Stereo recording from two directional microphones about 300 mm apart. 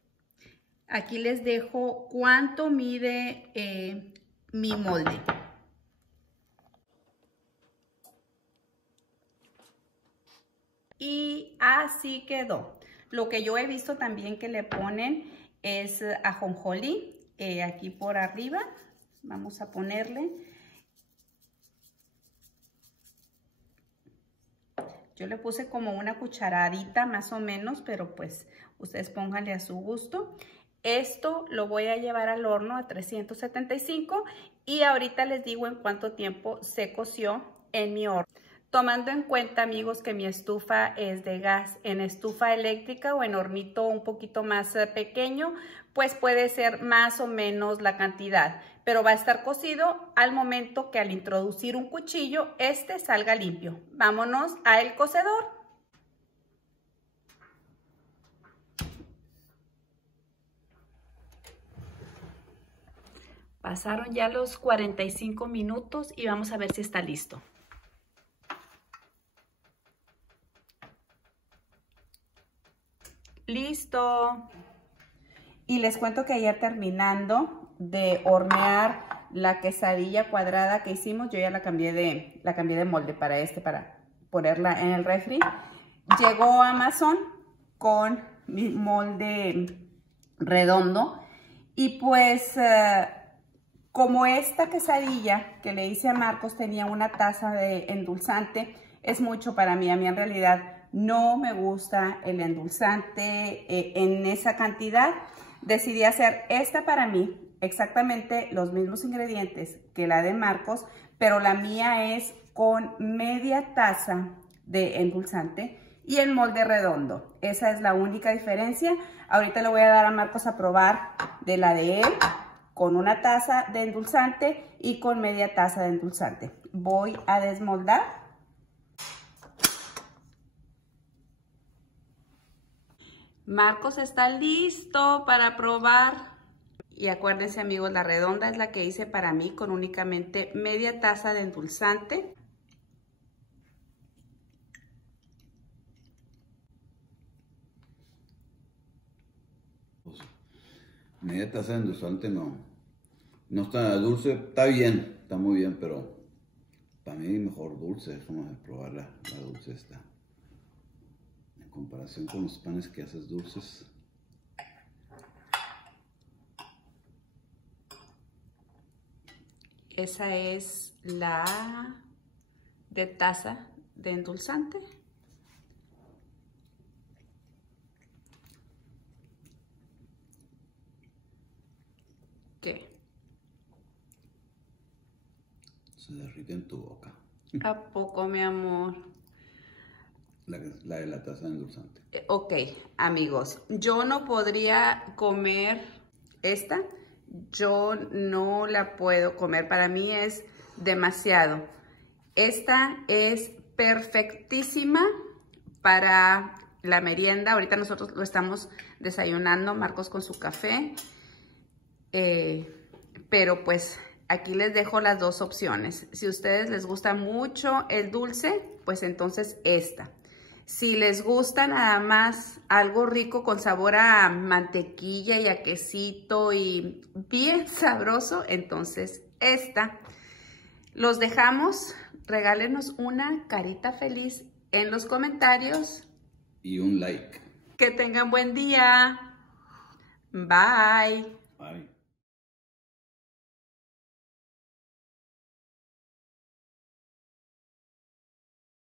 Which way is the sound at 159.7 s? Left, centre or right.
Centre.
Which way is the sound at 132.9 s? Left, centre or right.
Centre.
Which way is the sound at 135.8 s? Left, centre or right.
Centre.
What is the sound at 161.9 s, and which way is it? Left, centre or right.
Speech, centre.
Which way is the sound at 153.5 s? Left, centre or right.
Centre.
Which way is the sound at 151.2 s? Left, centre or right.
Centre.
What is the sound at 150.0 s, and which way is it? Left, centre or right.
Snort, centre.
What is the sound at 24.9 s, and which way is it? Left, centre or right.
A woman's voice, centre.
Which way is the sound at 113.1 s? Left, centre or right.
Centre.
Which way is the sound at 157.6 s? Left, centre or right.
Centre.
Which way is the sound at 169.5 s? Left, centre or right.
Centre.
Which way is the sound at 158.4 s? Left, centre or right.
Centre.